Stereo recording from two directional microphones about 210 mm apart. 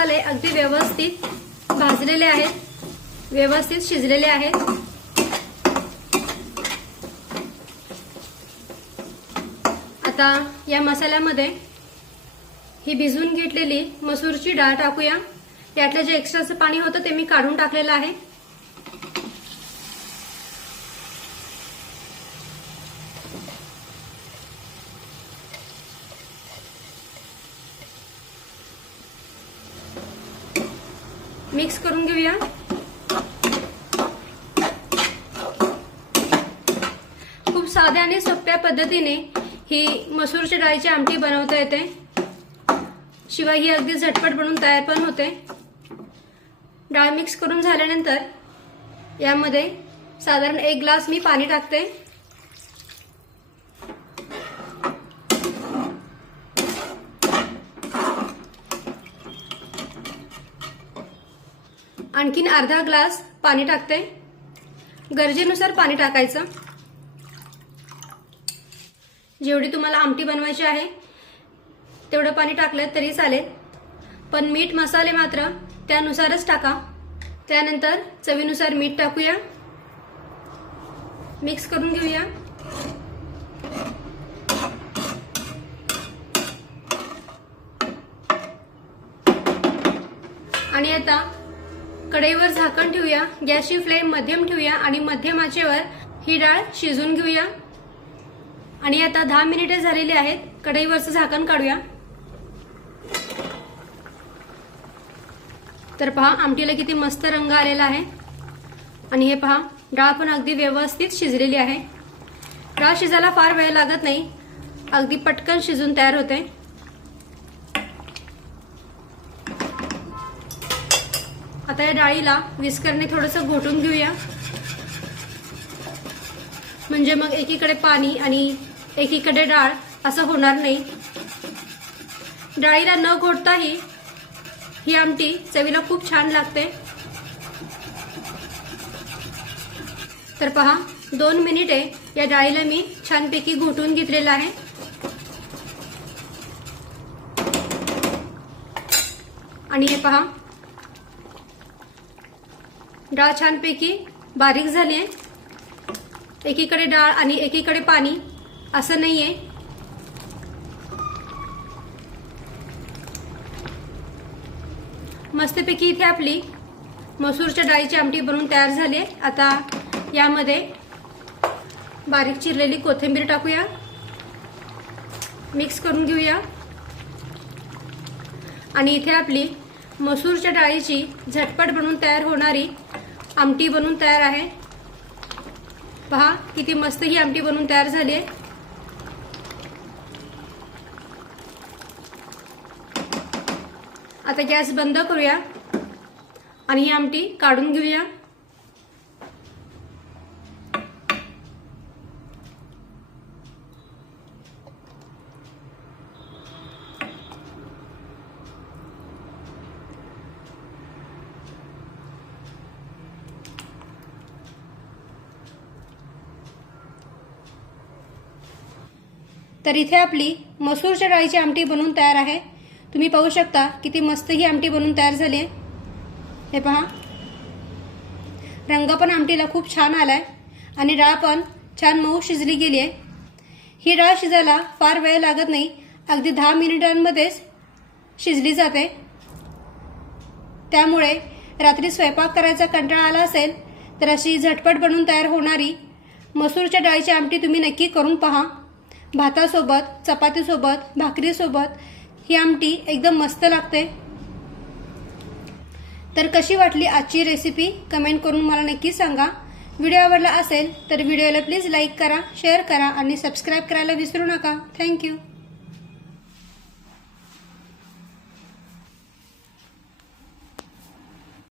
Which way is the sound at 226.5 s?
40° left (ahead or behind).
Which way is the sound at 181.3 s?
55° left (ahead or behind).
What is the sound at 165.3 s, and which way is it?
A woman's voice, 55° left (ahead or behind).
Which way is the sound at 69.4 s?
55° left (ahead or behind).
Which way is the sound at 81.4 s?
50° left (ahead or behind).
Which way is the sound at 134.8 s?
60° left (ahead or behind).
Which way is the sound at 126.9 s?
60° left (ahead or behind).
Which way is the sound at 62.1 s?
50° left (ahead or behind).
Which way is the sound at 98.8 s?
50° left (ahead or behind).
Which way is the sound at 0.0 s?
50° left (ahead or behind).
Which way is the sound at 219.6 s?
35° left (ahead or behind).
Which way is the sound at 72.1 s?
55° left (ahead or behind).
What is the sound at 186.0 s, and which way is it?
A woman's voice, 55° left (ahead or behind).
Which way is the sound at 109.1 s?
50° left (ahead or behind).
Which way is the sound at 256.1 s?
40° left (ahead or behind).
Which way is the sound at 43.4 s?
50° left (ahead or behind).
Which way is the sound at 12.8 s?
45° left (ahead or behind).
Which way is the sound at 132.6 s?
60° left (ahead or behind).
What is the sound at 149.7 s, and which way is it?
A woman's voice, 55° left (ahead or behind).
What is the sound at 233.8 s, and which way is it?
A woman's voice, 40° left (ahead or behind).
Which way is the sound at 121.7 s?
55° left (ahead or behind).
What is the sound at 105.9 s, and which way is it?
A woman's voice, 50° left (ahead or behind).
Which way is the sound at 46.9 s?
55° left (ahead or behind).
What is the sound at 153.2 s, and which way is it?
A woman's voice, 55° left (ahead or behind).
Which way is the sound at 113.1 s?
55° left (ahead or behind).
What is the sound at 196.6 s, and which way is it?
A woman's voice, 50° left (ahead or behind).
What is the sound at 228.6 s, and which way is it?
A woman's voice, 40° left (ahead or behind).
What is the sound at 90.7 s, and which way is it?
A woman's voice, 50° left (ahead or behind).